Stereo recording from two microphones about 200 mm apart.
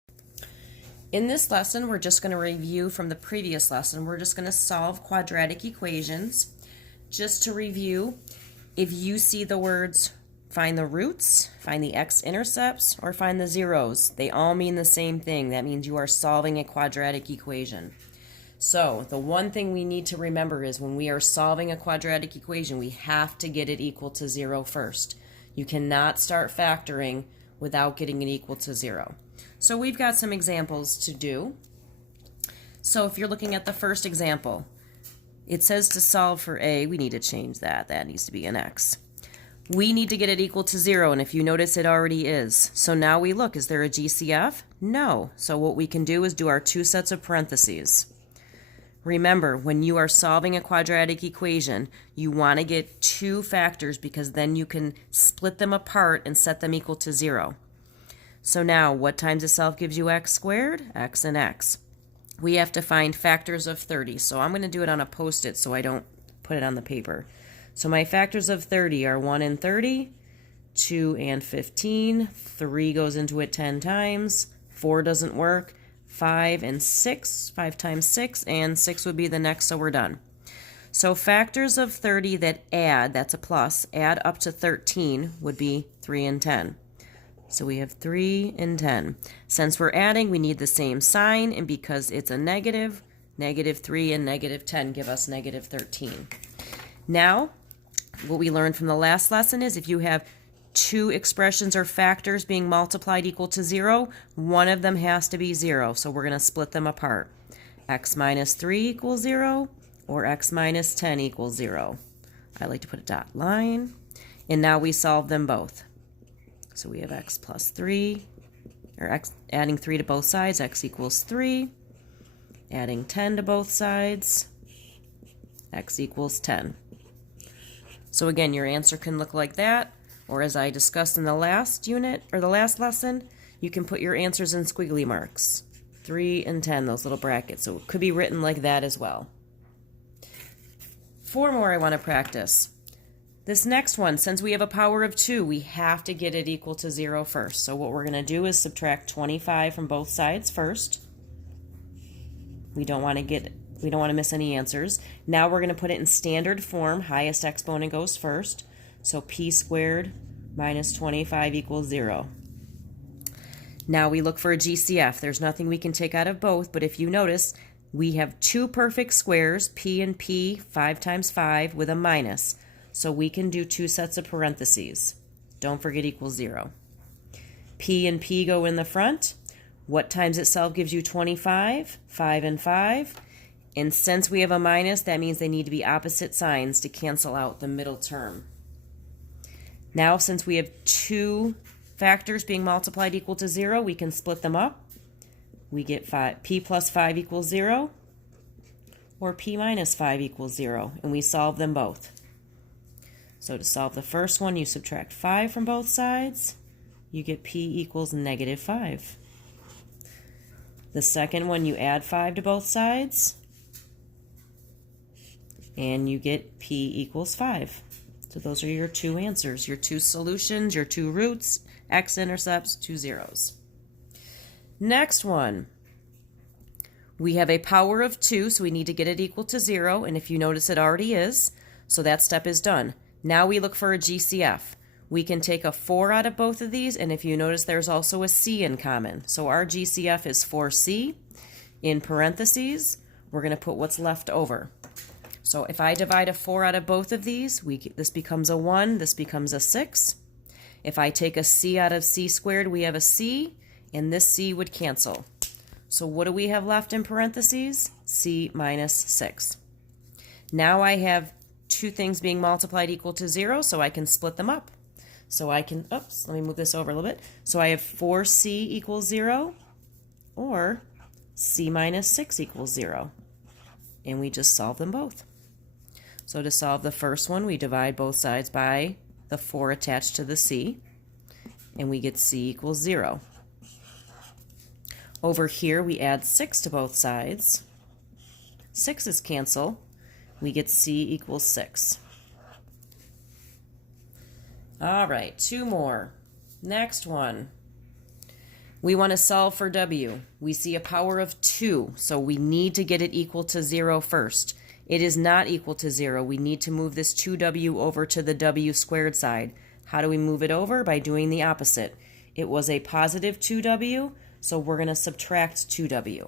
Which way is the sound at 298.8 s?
45° left (ahead or behind).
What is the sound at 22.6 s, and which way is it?
Speech, 50° left (ahead or behind).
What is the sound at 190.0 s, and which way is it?
Speech, 40° left (ahead or behind).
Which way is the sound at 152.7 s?
35° left (ahead or behind).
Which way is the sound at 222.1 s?
45° left (ahead or behind).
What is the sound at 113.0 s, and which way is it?
Speech, 50° left (ahead or behind).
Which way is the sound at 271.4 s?
35° left (ahead or behind).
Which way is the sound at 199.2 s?
35° left (ahead or behind).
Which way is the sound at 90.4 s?
55° left (ahead or behind).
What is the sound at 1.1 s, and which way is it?
Speech, 40° left (ahead or behind).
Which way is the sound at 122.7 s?
45° left (ahead or behind).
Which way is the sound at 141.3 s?
45° left (ahead or behind).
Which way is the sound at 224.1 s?
45° left (ahead or behind).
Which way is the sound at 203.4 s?
35° left (ahead or behind).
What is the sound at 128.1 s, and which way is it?
Speech, 55° left (ahead or behind).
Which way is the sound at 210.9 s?
35° left (ahead or behind).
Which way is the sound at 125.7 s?
45° left (ahead or behind).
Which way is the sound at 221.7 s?
50° left (ahead or behind).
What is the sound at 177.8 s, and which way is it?
Speech, 40° left (ahead or behind).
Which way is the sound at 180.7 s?
40° left (ahead or behind).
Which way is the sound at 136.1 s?
45° left (ahead or behind).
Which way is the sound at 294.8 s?
45° left (ahead or behind).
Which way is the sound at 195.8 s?
40° left (ahead or behind).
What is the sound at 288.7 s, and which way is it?
Speech, 40° left (ahead or behind).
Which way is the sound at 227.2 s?
45° left (ahead or behind).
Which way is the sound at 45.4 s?
55° left (ahead or behind).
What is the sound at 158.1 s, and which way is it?
Speech, 35° left (ahead or behind).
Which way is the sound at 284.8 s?
40° left (ahead or behind).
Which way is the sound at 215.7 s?
40° left (ahead or behind).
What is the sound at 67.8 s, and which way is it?
Speech, 45° left (ahead or behind).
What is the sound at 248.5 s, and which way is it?
A woman's voice, 45° left (ahead or behind).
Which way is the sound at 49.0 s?
50° left (ahead or behind).